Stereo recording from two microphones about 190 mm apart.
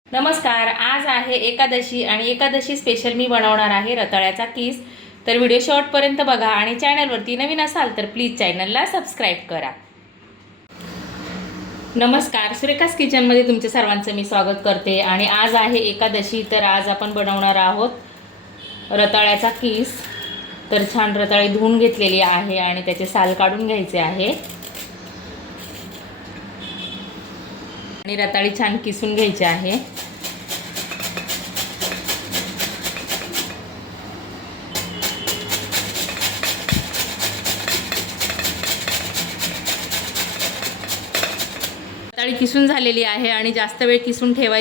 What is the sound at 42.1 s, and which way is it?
A woman's voice, 65° left (ahead or behind).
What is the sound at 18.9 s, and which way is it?
A woman's voice, 35° left (ahead or behind).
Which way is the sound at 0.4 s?
10° left (ahead or behind).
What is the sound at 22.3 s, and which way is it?
A woman's voice, 35° left (ahead or behind).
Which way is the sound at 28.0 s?
55° left (ahead or behind).